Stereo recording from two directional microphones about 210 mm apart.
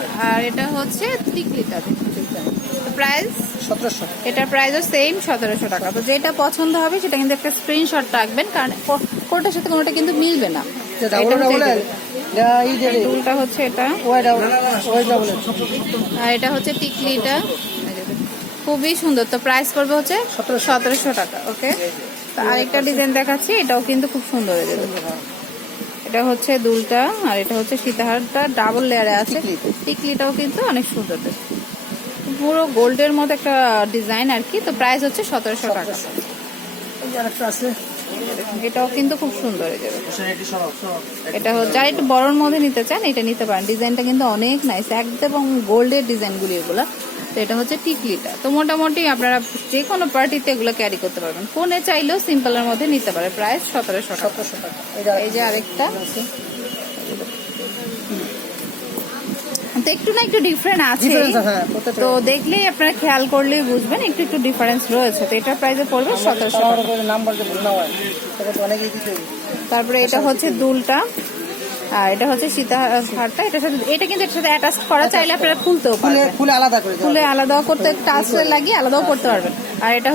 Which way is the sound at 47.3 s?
5° left (ahead or behind).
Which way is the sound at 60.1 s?
10° left (ahead or behind).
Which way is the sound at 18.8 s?
Centre (ahead or behind).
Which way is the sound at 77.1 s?
10° left (ahead or behind).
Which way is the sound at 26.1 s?
10° left (ahead or behind).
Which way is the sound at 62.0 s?
10° left (ahead or behind).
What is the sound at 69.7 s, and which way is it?
Speech, 15° left (ahead or behind).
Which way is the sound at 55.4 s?
15° left (ahead or behind).